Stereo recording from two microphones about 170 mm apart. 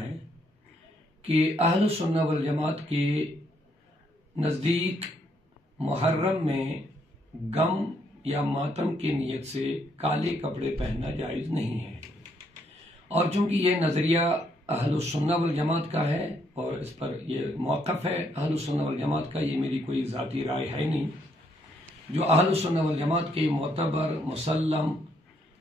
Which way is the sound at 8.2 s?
40° right (ahead or behind).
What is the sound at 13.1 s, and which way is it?
Speech, 40° right (ahead or behind).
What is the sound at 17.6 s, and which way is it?
Speech, 40° right (ahead or behind).